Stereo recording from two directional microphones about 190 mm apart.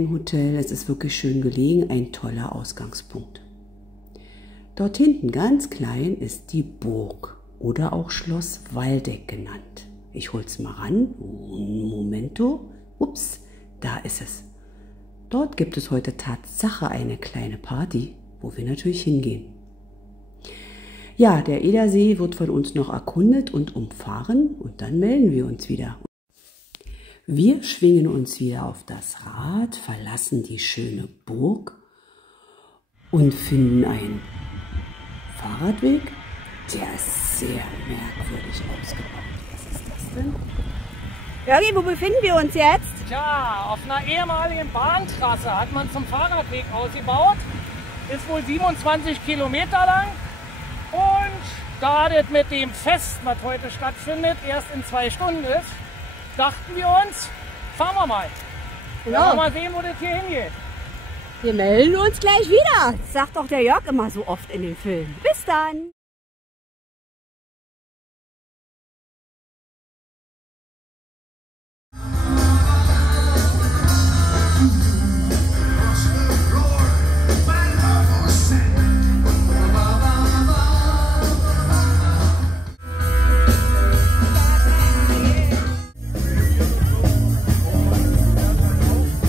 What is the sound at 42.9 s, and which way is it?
Speech, 5° left (ahead or behind).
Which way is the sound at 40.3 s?
Centre (ahead or behind).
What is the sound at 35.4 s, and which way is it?
Speech, 20° left (ahead or behind).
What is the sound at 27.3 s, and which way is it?
Speech, 30° left (ahead or behind).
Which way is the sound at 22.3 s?
10° left (ahead or behind).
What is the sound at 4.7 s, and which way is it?
Speech, 15° left (ahead or behind).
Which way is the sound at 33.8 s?
20° left (ahead or behind).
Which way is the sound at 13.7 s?
10° left (ahead or behind).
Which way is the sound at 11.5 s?
5° left (ahead or behind).